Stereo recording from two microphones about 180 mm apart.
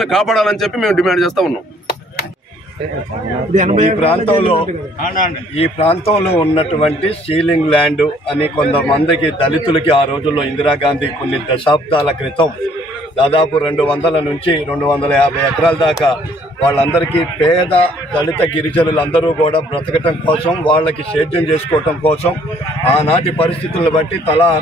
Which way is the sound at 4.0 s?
30° left (ahead or behind).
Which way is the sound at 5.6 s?
35° left (ahead or behind).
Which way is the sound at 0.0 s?
Centre (ahead or behind).